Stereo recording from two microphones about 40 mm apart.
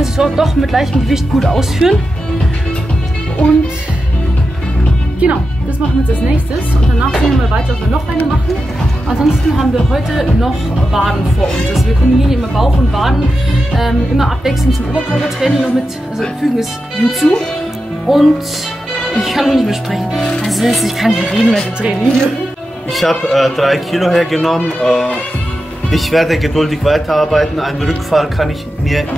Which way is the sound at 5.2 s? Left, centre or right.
Right.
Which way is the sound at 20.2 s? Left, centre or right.
Centre.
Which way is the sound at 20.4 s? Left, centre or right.
Centre.